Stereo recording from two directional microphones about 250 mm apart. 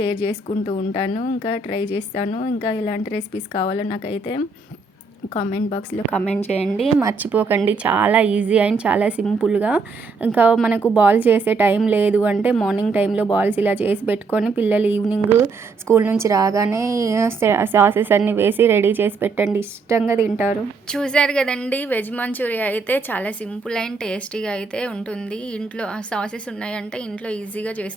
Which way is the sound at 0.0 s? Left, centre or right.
Left.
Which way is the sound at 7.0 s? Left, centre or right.
Centre.